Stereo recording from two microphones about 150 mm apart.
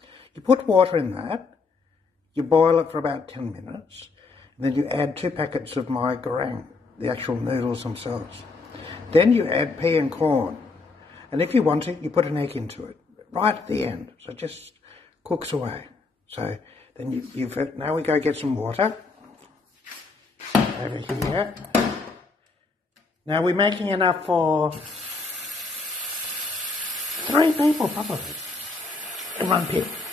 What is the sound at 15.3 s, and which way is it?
Speech, 40° right (ahead or behind).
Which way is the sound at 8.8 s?
40° right (ahead or behind).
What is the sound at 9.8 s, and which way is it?
Speech, 40° right (ahead or behind).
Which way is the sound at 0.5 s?
35° right (ahead or behind).